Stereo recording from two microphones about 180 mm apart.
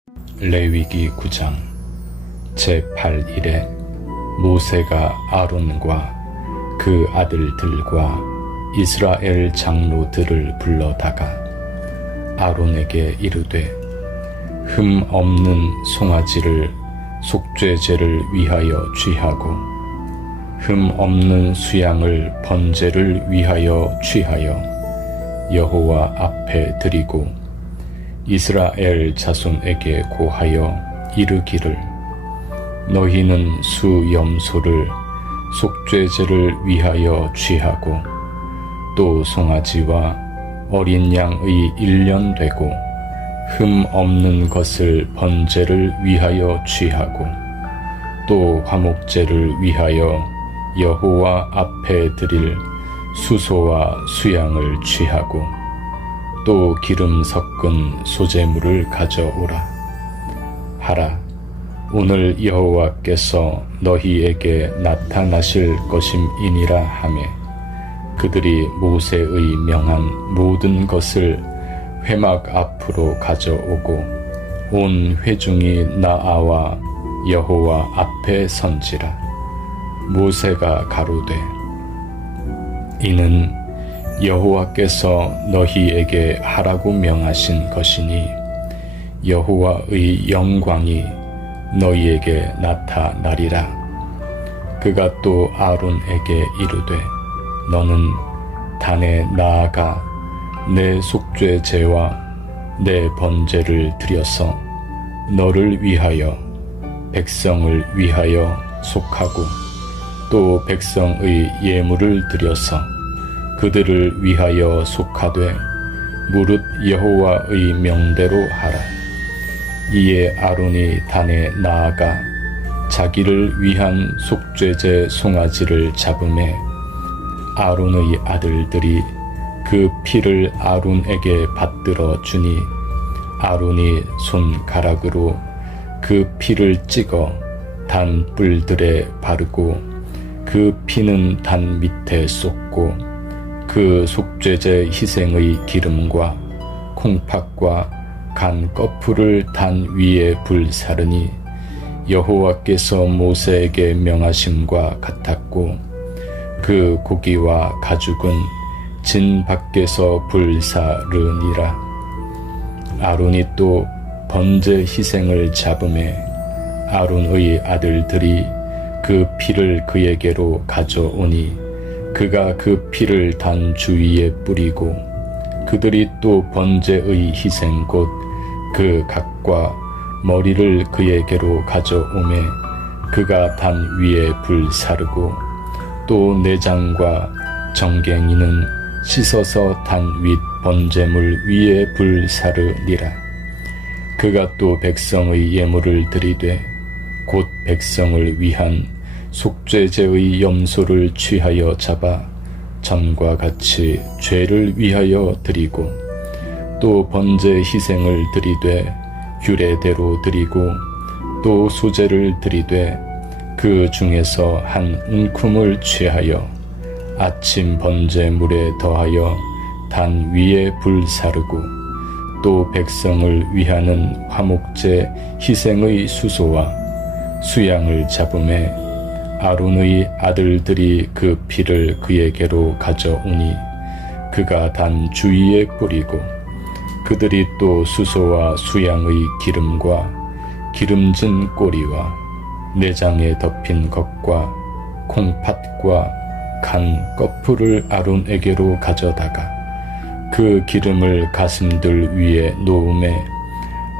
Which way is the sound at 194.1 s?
45° right (ahead or behind).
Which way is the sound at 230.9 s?
45° right (ahead or behind).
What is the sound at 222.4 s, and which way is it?
Speech, 40° right (ahead or behind).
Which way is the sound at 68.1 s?
40° right (ahead or behind).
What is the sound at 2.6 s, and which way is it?
Speech, 40° right (ahead or behind).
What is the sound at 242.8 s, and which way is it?
Speech, 45° right (ahead or behind).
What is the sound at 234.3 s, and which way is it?
Speech, 45° right (ahead or behind).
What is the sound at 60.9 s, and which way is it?
Speech, 40° right (ahead or behind).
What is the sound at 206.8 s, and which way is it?
Speech, 45° right (ahead or behind).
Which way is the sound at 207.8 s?
40° right (ahead or behind).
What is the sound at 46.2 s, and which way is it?
Speech, 45° right (ahead or behind).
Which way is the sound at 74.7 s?
40° right (ahead or behind).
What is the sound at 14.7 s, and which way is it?
Speech, 40° right (ahead or behind).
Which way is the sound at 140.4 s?
40° right (ahead or behind).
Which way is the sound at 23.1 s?
45° right (ahead or behind).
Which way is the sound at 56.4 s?
40° right (ahead or behind).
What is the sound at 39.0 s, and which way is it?
Speech, 40° right (ahead or behind).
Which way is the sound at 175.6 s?
40° right (ahead or behind).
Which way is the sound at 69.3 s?
40° right (ahead or behind).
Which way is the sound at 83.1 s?
40° right (ahead or behind).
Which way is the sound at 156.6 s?
40° right (ahead or behind).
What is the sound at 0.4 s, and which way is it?
Speech, 40° right (ahead or behind).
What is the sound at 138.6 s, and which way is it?
Speech, 45° right (ahead or behind).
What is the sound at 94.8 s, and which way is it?
Speech, 40° right (ahead or behind).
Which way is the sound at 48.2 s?
45° right (ahead or behind).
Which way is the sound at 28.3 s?
40° right (ahead or behind).